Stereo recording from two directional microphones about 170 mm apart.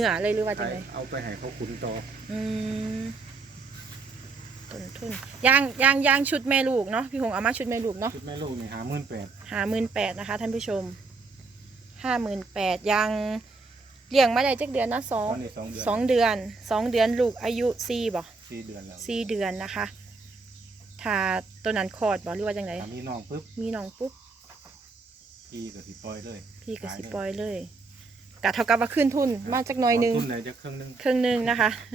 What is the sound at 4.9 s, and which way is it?
Speech, centre (ahead or behind).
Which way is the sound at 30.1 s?
90° right.